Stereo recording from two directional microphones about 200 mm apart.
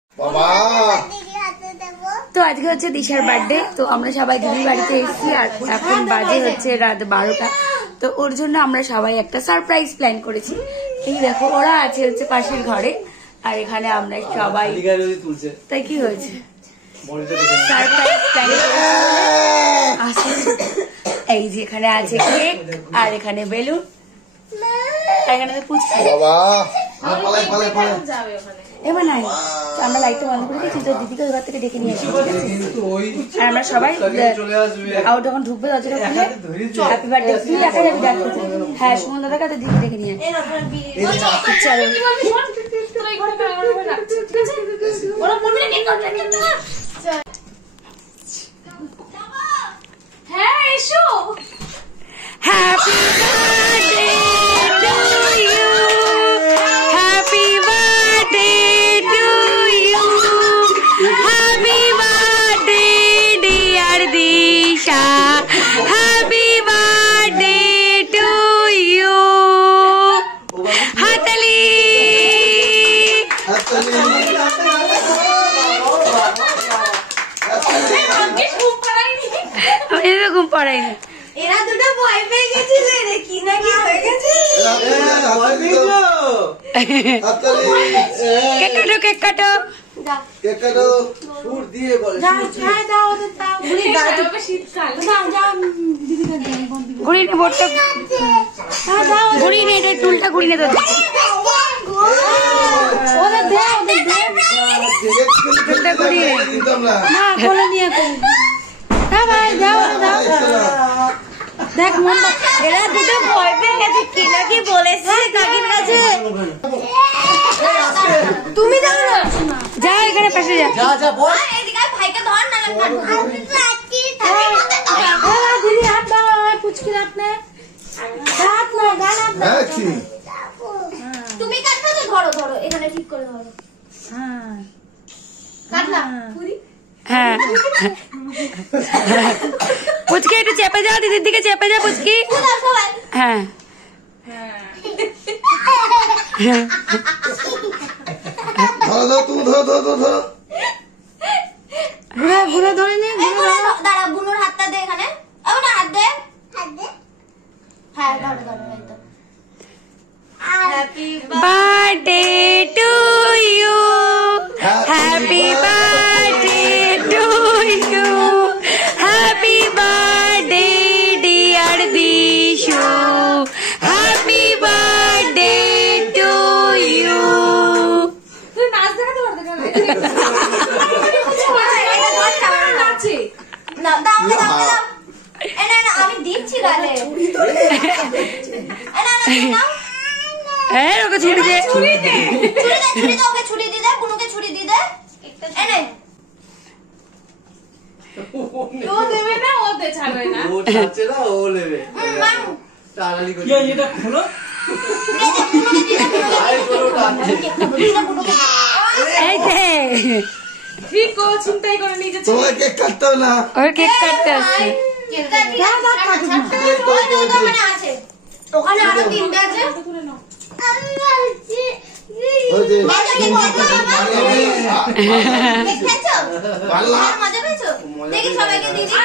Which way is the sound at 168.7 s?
5° right (ahead or behind).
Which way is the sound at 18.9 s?
15° left (ahead or behind).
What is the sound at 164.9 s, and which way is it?
Music, 10° right (ahead or behind).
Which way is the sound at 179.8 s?
10° right (ahead or behind).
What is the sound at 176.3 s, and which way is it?
Music, 20° right (ahead or behind).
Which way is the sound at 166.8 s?
10° right (ahead or behind).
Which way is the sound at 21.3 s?
10° left (ahead or behind).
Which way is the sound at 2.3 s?
15° left (ahead or behind).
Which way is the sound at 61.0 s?
5° left (ahead or behind).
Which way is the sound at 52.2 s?
10° left (ahead or behind).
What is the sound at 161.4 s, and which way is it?
Child singing, 5° right (ahead or behind).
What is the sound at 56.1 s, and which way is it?
Music, 5° left (ahead or behind).